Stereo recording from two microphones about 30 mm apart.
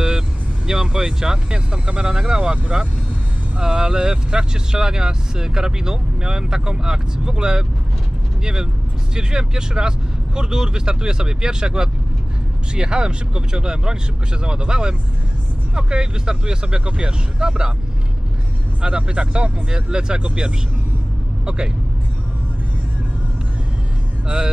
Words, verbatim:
Nie mam pojęcia. Nie wiem, co tam kamera nagrała akurat, ale w trakcie strzelania z karabinu miałem taką akcję. W ogóle, nie wiem, stwierdziłem pierwszy raz, hurdur, wystartuję sobie pierwszy. Akurat przyjechałem, szybko wyciągnąłem broń, szybko się załadowałem. Ok, wystartuję sobie jako pierwszy. Dobra. Adam pyta, kto? Mówię, lecę jako pierwszy. Ok.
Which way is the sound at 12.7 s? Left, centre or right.
Right.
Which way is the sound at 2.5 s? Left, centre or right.
Right.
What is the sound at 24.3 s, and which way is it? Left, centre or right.
Speech, right.